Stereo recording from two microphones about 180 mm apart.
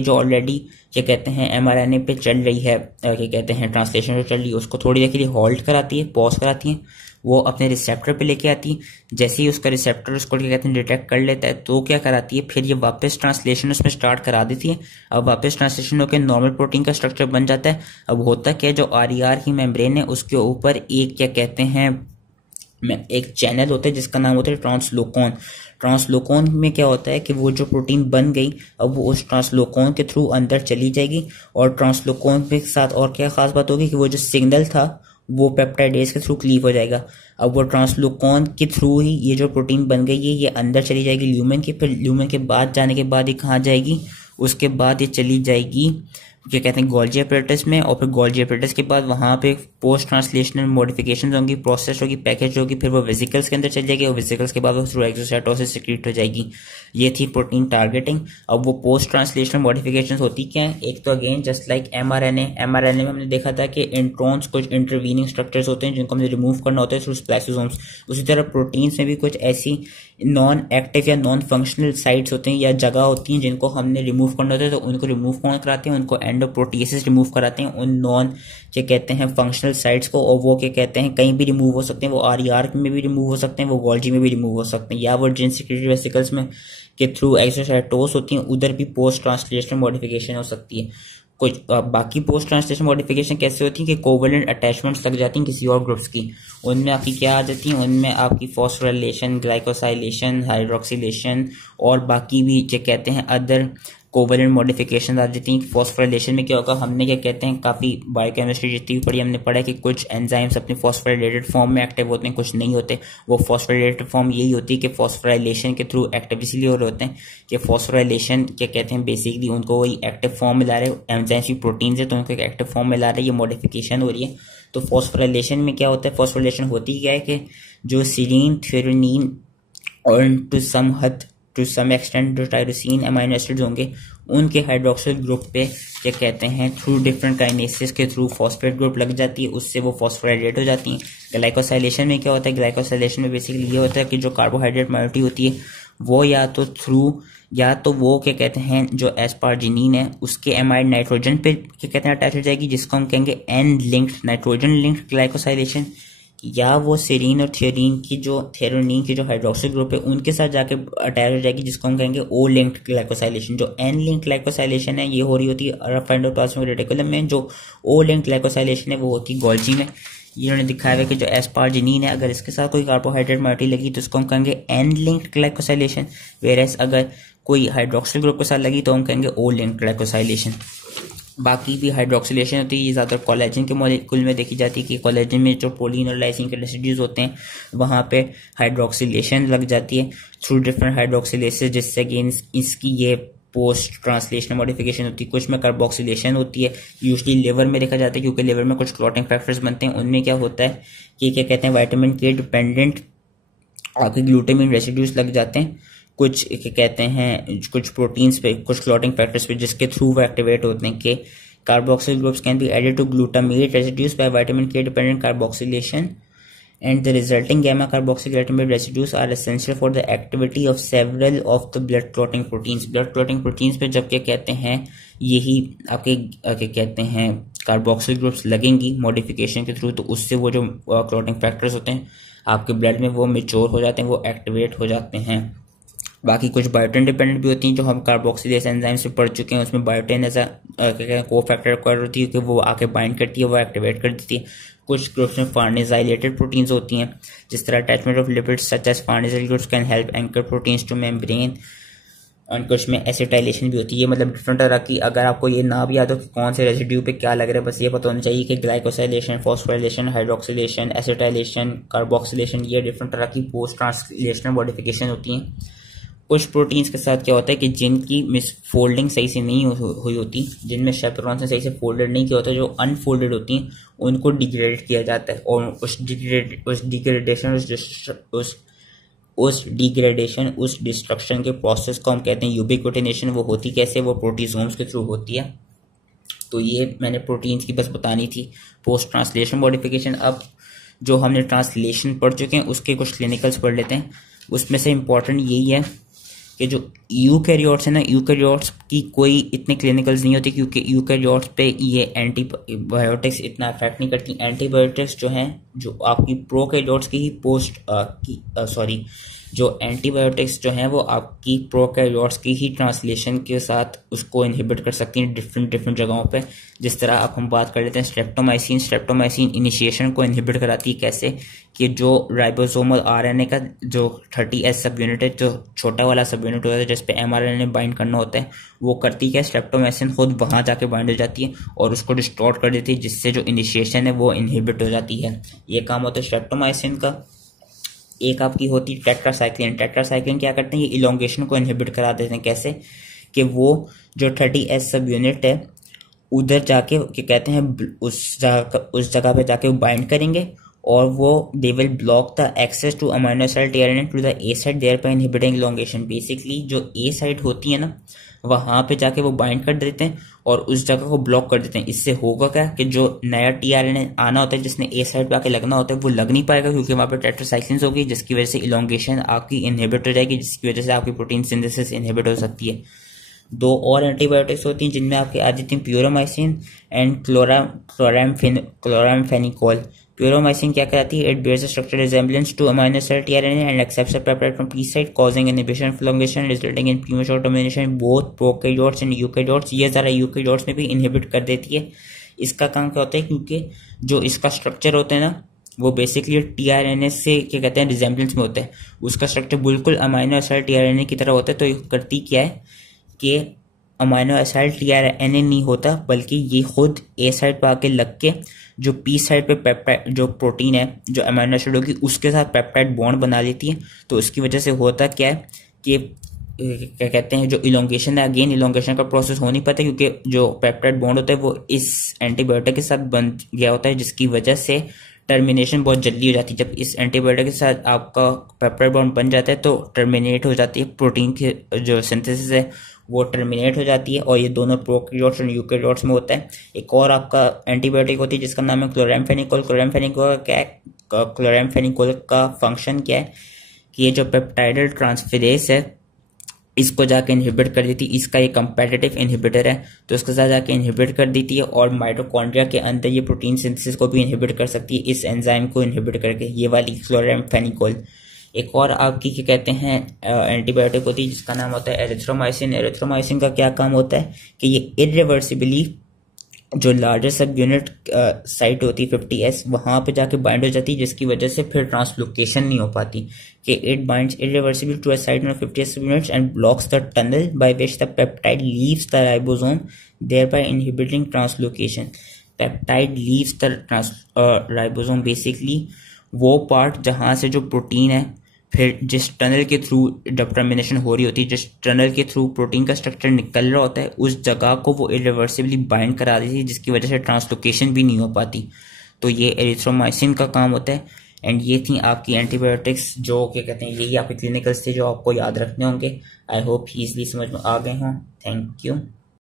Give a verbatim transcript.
जो ऑलरेडी क्या कहते हैं एमआरएनए पे चल रही है, क्या कहते हैं ट्रांसलेशन जो चल रही है, उसको थोड़ी देर के लिए होल्ड कराती है, पॉज कराती है, वो अपने रिसेप्टर पे लेके आती है। जैसे ही उसका रिसेप्टर उसको क्या कहते हैं डिटेक्ट कर लेता है तो क्या कराती है, फिर ये वापस ट्रांसलेशन उसमें स्टार्ट करा देती है। अब वापस ट्रांसलेशन होकर नॉर्मल प्रोटीन का स्ट्रक्चर बन जाता है। अब होता क्या, जो आर ई आर की मेम्ब्रेन है उसके ऊपर एक क्या कहते हैं एक चैनल होता है जिसका नाम होता है ट्रांसलोकोन। ट्रांसलोकोन में क्या होता है कि वो जो प्रोटीन बन गई अब वो उस ट्रांसलोकोन के थ्रू अंदर चली जाएगी, और ट्रांसलोकोन के साथ और क्या खास बात होगी कि वो जो सिग्नल था वो पेप्टाइडेज के थ्रू क्लीव हो जाएगा। अब वो ट्रांसलोकोन के थ्रू ही ये जो प्रोटीन बन गई है ये अंदर चली जाएगी ल्यूमेन के, फिर ल्यूमेन के बाद जाने के बाद ये कहाँ जाएगी, उसके बाद ये चली जाएगी क्या कहते हैं गोल्जी एपरेटस में, और फिर गोल्जी एपरेटस के बाद वहाँ पे पोस्ट ट्रांसलेशनल मॉडिफिकेशन होंगी, प्रोसेस होगी, पैकेज होगी, फिर वो वेसिकल्स के अंदर चल जाएगी, और वेसिकल्स के बाद वो थ्रू एक्सोसाइटोसिस सिक्रीट हो जाएगी। ये थी प्रोटीन टारगेटिंग। अब वो पोस्ट ट्रांसलेशनल मॉडिफिकेशन होती क्या है, एक तो again just like mRNA mRNA में हमने देखा था कि इंट्रॉन्स कुछ इंटरवीनिंग स्ट्रक्चर्स होते हैं जिनको हमें रिमूव करना होता है थ्रू स्प्लाइसोसोम्स। उसी तरह प्रोटीन्स में भी कुछ ऐसी नॉन एक्टिव या नॉन फंक्शनल साइट्स होते हैं या जगह होती हैं जिनको हमने रिमूव करना होता है, तो उनको रिमूव कौन कराते हैं, उनको एंडोप्रोटिएसिस रिमूव कराते हैं उन नॉन क्या कहते हैं फंक्शनल साइट्स को, और वो क्या कहते हैं कहीं भी रिमूव हो सकते हैं, वो आर ई आर में भी रिमूव हो सकते हैं, वो गोल्जी में भी रिमूव हो सकते हैं, या वो जीन सिक्रेटरी वेसिकल्स में के थ्रू एक्सोसाइटोस होती हैं उधर भी पोस्ट ट्रांसलेशनल मॉडिफिकेशन हो सकती है। कुछ बाकी पोस्ट ट्रांसलेशन मॉडिफिकेशन कैसे होती है कि कोवेलेंट अटैचमेंट्स लग जाती हैं किसी और ग्रुप्स की, उनमें आपकी क्या आ जाती हैं, उनमें आपकी फॉस्फोराइलेशन, ग्लाइकोसाइलेशन, हाइड्रोक्सिलेशन और बाकी भी क्या कहते हैं अदर कोवेलेंट मॉडिफिकेशन आ जाती हैं। फॉस्फोराइलेशन में क्या होगा, हमने क्या कहते हैं काफ़ी बायोकेमिस्ट्री जितनी भी पढ़ी हमने पढ़ा कि कुछ एंजाइम्स अपनी फॉस्फोराइलेटेड फॉर्म में एक्टिव होते हैं, कुछ नहीं होते। वो फॉस्फोराइलेटेड फॉर्म यही होती है कि फॉस्फोराइलेशन के थ्रू एक्टिव इसलिए हो रहे होते हैं कि फॉस्फोराइलेशन क्या कहते हैं बेसिकली उनको वही एक्टिव फॉर्म में ला रहे हैं, एंजाइम्स की प्रोटीन्स है तो उनको एक एक्टिव फॉर्म में ला रहे हैं, ये मॉडिफिकेशन हो रही है। तो फॉस्फोराइलेशन में क्या होता है, फॉस्फोराइलेशन होती क्या है कि जो सीरीन, थ्योरेनिन और टू सम हद टू सम एक्सटेंट जो टायरोसिन अमाइनो एसिड्स होंगे उनके हाइड्रोक्सिल ग्रुप पे क्या कहते हैं थ्रू डिफरेंट काइनेसिस के थ्रू फॉस्फेट ग्रुप लग जाती है, उससे वो फॉस्फोराइलेट हो जाती हैं। ग्लाइकोसाइलेशन में क्या होता है, ग्लाइकोसाइलेशन में बेसिकली ये होता है कि जो कार्बोहाइड्रेट मायोरिटी होती है वो या तो थ्रू या तो वो क्या कहते हैं जो एस्पार्जिनिन है उसके एमाइड नाइट्रोजन पे क्या कहते हैं अटैच हो जाएगी, जिसको हम कहेंगे N linked nitrogen linked glycosylation, या वो सेरीन और थियोरीन की जो थेरोनिन की जो हाइड्रोक्सिल ग्रुप है उनके साथ जाके अटैच हो जाएगी, जिसको हम कहेंगे ओ लिंक्ड ग्लाइकोसाइलेशन। जो एन लिंक्ड ग्लाइकोसाइलेशन है ये हो रही होती है रफ एंडोप्लाज्मिक रेटिकुलम में, जो ओ लिंक्ड ग्लाइकोसाइलेशन है वो होती है गोल्जी में। इन्होंने दिखाया है कि जो एस्पार्जिनिन है अगर इसके साथ कोई कार्बोहाइड्रेट मायोरिटी लगी तो उसको हम कहेंगे एन लिंक्ड ग्लाइकोसाइलेशन, वेयरएज अगर कोई हाइड्रोक्सिल ग्रुप के साथ लगी तो हम कहेंगे ओ लिंक्ड ग्लाइकोसाइलेशन। बाकी भी हाइड्रोक्सिलेशन होती है, ये ज़्यादातर कोलेजन के मॉलिक्यूल में देखी जाती है कि कोलेजन में जो प्रोलीन और लाइसिन के रेसिड्यूज होते हैं वहाँ पे हाइड्रोक्सिलेशन लग जाती है थ्रू डिफरेंट हाइड्रोक्सिलेसिस, जिससे कि इसकी ये पोस्ट ट्रांसलेशनल मॉडिफिकेशन होती है। कुछ में कार्बोक्सिलेशन होती है, यूजुअली लिवर में देखा जाता है क्योंकि लिवर में कुछ क्लॉटिंग फैक्टर्स बनते हैं, उनमें क्या होता है कि क्या कहते हैं विटामिन के डिपेंडेंट आपके ग्लूटामिन रेसिड्यूज लग जाते हैं कुछ क्या कहते हैं कुछ प्रोटीन्स पे, कुछ क्लॉटिंग फैक्टर्स पे, जिसके थ्रू वो एक्टिवेट होते हैं कि carboxyl groups can be added to glutamate residues bye vitamin के dependent carboxylation and the resulting gamma carboxylated residues are essential for the activity of several of the blood clotting proteins. blood clotting proteins पे जब क्या कहते हैं यही आपके क्या कहते हैं कार्बोक्सिल ग्रुप्स लगेंगी मॉडिफिकेशन के थ्रू, तो उससे वो जो क्लॉटिंग फैक्टर्स होते हैं आपके ब्लड में वो मेच्योर हो जाते हैं, वो एक्टिवेट हो जाते हैं। बाकी कुछ बायोटिन डिपेंडेंट भी होती हैं जो हम कार्बोक्सिलेज एंजाइम से पढ़ चुके हैं, उसमें बायोटिन ऐसा क्या को फैक्टर रिक्वायर होती है कि वो आके बाइंड करती है, वो एक्टिवेट कर देती है। कुछ ग्रुप्स में फार्नेजाइलेटेड प्रोटीन्स होती हैं, जिस तरह attachment of lipids such as फार्नेजाइल groups can help anchor proteins two membrane, और कुछ में एसिटाइलेशन भी होती है। मतलब डिफरेंट तरह की, अगर आपको ये ना भी याद हो कि कौन से रेसिड्यू पे क्या लग रहा है, बस ये पता होना चाहिए कि glycosylation, phosphorylation, hydroxylation, acetylation, carboxylation, ये डिफरेंट तरह की पोस्ट ट्रांसलेशनल मॉडिफिकेशन होती हैं। कुछ प्रोटीन्स के साथ क्या होता है कि जिनकी मिसफोल्डिंग सही से नहीं हुई होती, जिनमें शेपरॉन्स ने सही से फोल्डेड नहीं किया होता, जो अनफोल्डेड होती हैं उनको डिग्रेड किया जाता है और उस डिग्रेड उस डिग्रेडेशन उस उस उस डिग्रेडेशन उस डिस्ट्रक्शन के प्रोसेस को हम कहते हैं यूबिक्विटिनेशन। वो होती कैसे? वो प्रोटीजोम्स के थ्रू होती है। तो ये मैंने प्रोटीन्स की बस बतानी थी। पोस्ट ट्रांसलेशन मॉडिफिकेशन, अब जो हमने ट्रांसलेशन पढ़ चुके हैं उसके कुछ क्लिनिकल्स पढ़ लेते हैं। उसमें से इम्पॉर्टेंट यही है कि जो यूकैरियोट्स है ना, यूकैरियोट्स की कोई इतने क्लिनिकल्स नहीं होती क्योंकि यूकैरियोट्स पे ये एंटीबायोटिक्स इतना अफेक्ट नहीं करती। एंटीबायोटिक्स जो हैं जो आपकी प्रोकैरियोट्स की ही पोस्ट की सॉरी जो एंटीबायोटिक्स जो हैं वो आपकी प्रोकैरियोट्स की ही ट्रांसलेशन के साथ उसको इनहिबिट कर सकती हैं डिफरेंट डिफरेंट जगहों पे। जिस तरह अब हम बात कर लेते हैं स्ट्रेप्टोमाइसिन। स्ट्रेप्टोमाइसिन इनिशिएशन को इनहिबिट कराती है। कैसे? कि जो राइबोसोमल आरएनए का जो थर्टी एस सब यूनिट है, जो छोटा वाला सब यूनिट होता है जिस पे एमआरएनए बाइंड करना होता है, वो करती क्या? स्ट्रेप्टोमाइसिन खुद वहां जाके बाइंड हो जाती है और उसको डिस्टॉर्ट कर देती है, जिससे जो इनिशिएशन है वो इनहिबिट हो जाती है। ये काम होता है स्ट्रेप्टोमाइसिन का। एक आपकी होती है टेट्रासाइक्लिन। टेट्रासाइक्लिन क्या करते हैं? ये इलोंगेशन को इनहिबिट करा देते हैं। कैसे? कि वो जो थर्टी एस सब यूनिट है उधर जाके क्या कहते हैं उस जगह उस जगह पे जाके बाइंड करेंगे और वो they will block the access to amino acid tRNA to the A side there by inhibiting elongation. Basically जो ए साइड होती है ना वहां पे जाके वो बाइंड कर देते हैं और उस जगह को ब्लॉक कर देते हैं। इससे होगा क्या कि जो नया टीआरएनए आना होता है जिसने ए साइड पे आके लगना होता है वो लग नहीं पाएगा क्योंकि वहां पे टेट्रासाइक्लिन्स होगी, जिसकी वजह से इलोंगेशन आपकी इनहिबिट हो जाएगी, जिसकी वजह से आपकी प्रोटीन सिंथेसिस इनहिबिट हो सकती है। दो और एंटीबायोटिक्स होती हैं जिनमें आपकी आ जाती है प्यूरोमाइसिन एंड क्लोरामफेनिकोल। प्यूरोमाइसिन क्या कराती है? It bears a structural resemblance to amino acid tRNA and accepts a peptide from P side causing inhibition of elongation resulting in premature termination both prokaryotes and eukaryotes. ये जरा eukaryotes में भी inhibit कर देती है। इसका काम क्या होता है? क्योंकि जो इसका स्ट्रक्चर होता है ना वो बेसिकली टीआरएनए से क्या कहते हैं रिजेम्बलेंस में होता है। उसका स्ट्रक्चर बिल्कुल अमीनो एसिड टीआरएनए की तरह होता है। तो ये करती क्या है कि अमीनो एसिड टीआरएनए नहीं होता बल्कि ये खुद ए साइड पे आके लग के जो पी साइड पे पेप्टाइड जो प्रोटीन है जो अमीनो एसिड होगी उसके साथ पेप्टाइड बॉन्ड बना लेती है। तो उसकी वजह से होता क्या है कि क्या कहते हैं जो इलोंगेशन है, अगेन इलोंगेशन का प्रोसेस हो नहीं पाता क्योंकि जो पेप्टाइड बॉन्ड होता है वो इस एंटीबायोटिक के साथ बन गया होता है, जिसकी वजह से टर्मिनेशन बहुत जल्दी हो जाती है। जब इस एंटीबायोटिक के साथ आपका पेप्टाइड बॉन्ड बन जाता है तो टर्मिनेट हो जाती है प्रोटीन की जो सिंथेसिस है वो टर्मिनेट हो जाती है और ये दोनों प्रोकैरियोट्स और यूकैरियोट्स में होता है। एक और आपका एंटीबायोटिक होती है जिसका नाम है क्लोरामफेनिकोल। क्लोरामफेनिकोल का क्या क्लोरामफेनिकोल का फंक्शन क्या है कि ये जो पेप्टाइडल ट्रांसफेरेज है इसको जाके इनहिबिट कर देती है। इसका ये कंपेटिटिव इनहिबिटर है तो इसके साथ जाके इनहिबिट कर देती है और माइटोकॉन्ड्रिया के अंदर ये प्रोटीन सिंथेसिस को भी इनहिबिट कर सकती है इस एंजाइम को इनहिबिट करके, ये वाली क्लोरामफेनिकोल। एक और आपकी क्या कहते हैं एंटीबायोटिक होती है जिसका नाम होता है एरिथ्रोमाइसिन। एरिथ्रोमाइसिन का क्या काम होता है कि ये इरिवर्सिबली जो लार्जर सब यूनिट साइट होती है फिफ्टी एस वहां पे जाके बाइंड हो जाती है, जिसकी वजह से फिर ट्रांसलोकेशन नहीं हो पाती कि it binds irreversibly to a site of fifty S units and blocks the tunnel by which the peptide leaves the ribosome thereby inhibiting translocation. Peptide leaves the ribosome basically वो पार्ट जहां से जो protein है फिर जिस tunnel के through जब termination हो रही होती है, जिस टनल के थ्रू प्रोटीन का स्ट्रक्चर निकल रहा होता है उस जगह को वो इरिवर्सिबली बाइंड करा देती है, जिसकी वजह से ट्रांसलोकेशन भी नहीं हो पाती। तो ये एरिथ्रोमाइसिन का काम होता है। एंड ये थी आपकी एंटीबायोटिक्स जो क्या कहते हैं यही आपके क्लिनिकल्स थे जो आपको याद रखने होंगे। आई होप ईजिली समझ में आ गए हों। Thank you.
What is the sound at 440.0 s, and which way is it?
Speech, 45° left (ahead or behind).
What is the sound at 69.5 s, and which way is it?
Speech, 45° left (ahead or behind).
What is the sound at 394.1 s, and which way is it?
Speech, 45° left (ahead or behind).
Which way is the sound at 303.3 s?
35° left (ahead or behind).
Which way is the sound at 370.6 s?
45° left (ahead or behind).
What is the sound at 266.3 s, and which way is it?
Speech, 35° left (ahead or behind).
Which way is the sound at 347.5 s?
50° left (ahead or behind).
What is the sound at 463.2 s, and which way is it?
Speech, 40° left (ahead or behind).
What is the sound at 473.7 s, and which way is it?
Speech, 45° left (ahead or behind).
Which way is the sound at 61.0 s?
15° left (ahead or behind).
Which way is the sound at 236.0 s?
50° left (ahead or behind).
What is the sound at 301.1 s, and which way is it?
Speech, 60° left (ahead or behind).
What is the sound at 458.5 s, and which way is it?
Speech, 30° left (ahead or behind).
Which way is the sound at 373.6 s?
40° left (ahead or behind).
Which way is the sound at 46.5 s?
50° left (ahead or behind).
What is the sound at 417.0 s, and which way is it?
Speech, 45° left (ahead or behind).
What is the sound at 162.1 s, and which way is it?
Speech, 50° left (ahead or behind).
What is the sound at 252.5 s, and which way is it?
Speech, 35° left (ahead or behind).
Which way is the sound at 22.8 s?
35° left (ahead or behind).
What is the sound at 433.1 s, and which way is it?
Speech, 35° left (ahead or behind).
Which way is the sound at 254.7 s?
15° left (ahead or behind).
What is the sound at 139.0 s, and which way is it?
Speech, 45° left (ahead or behind).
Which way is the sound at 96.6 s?
35° left (ahead or behind).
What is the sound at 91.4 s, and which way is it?
Speech, 40° left (ahead or behind).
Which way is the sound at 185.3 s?
55° left (ahead or behind).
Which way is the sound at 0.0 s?
45° left (ahead or behind).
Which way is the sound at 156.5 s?
40° left (ahead or behind).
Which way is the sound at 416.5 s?
40° left (ahead or behind).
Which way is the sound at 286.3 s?
25° left (ahead or behind).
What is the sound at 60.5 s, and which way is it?
Speech, 30° left (ahead or behind).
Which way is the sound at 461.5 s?
15° left (ahead or behind).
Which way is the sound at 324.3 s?
55° left (ahead or behind).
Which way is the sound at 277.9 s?
25° left (ahead or behind).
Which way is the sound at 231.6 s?
40° left (ahead or behind).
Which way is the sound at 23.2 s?
40° left (ahead or behind).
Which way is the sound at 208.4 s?
50° left (ahead or behind).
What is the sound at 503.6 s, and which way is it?
Speech, 15° left (ahead or behind).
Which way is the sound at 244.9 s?
35° left (ahead or behind).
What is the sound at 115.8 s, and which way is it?
Speech, 50° left (ahead or behind).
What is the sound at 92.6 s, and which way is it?
Speech, 40° left (ahead or behind).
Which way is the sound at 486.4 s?
50° left (ahead or behind).